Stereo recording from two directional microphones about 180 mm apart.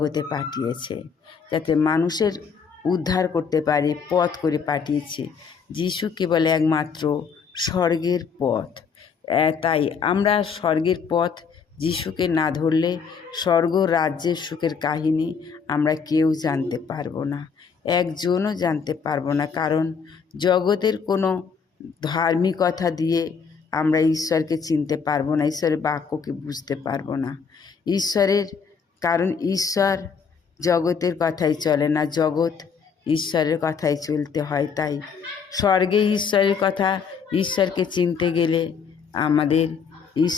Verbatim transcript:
হতে পাঠিয়েছে, যাতে মানুষের উদ্ধার করতে পারে পথ করে পাঠিয়েছে। যিশু কেবল একমাত্র স্বর্গের পথ। তাই আমরা স্বর্গের পথ যিশুকে না ধরলে স্বর্গ রাজ্যের সুখের কাহিনী আমরা কেউ জানতে পারবো না, একজনও জানতে পারবো না। কারণ জগতের কোনো ধার্মিকতা দিয়ে আমরা ঈশ্বরকে চিনতে পারবো না, ঈশ্বরের বাক্যকে বুঝতে পারবো না। ঈশ্বরের কারণ ঈশ্বর জগতের কথাই চলে না, জগৎ ঈশ্বরের কথাই চলতে হয়। তাই স্বর্গে ঈশ্বরের কথা, ঈশ্বরকে চিনতে গেলে আমাদের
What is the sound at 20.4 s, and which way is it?
Speech, 25° left (ahead or behind).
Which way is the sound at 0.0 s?
25° left (ahead or behind).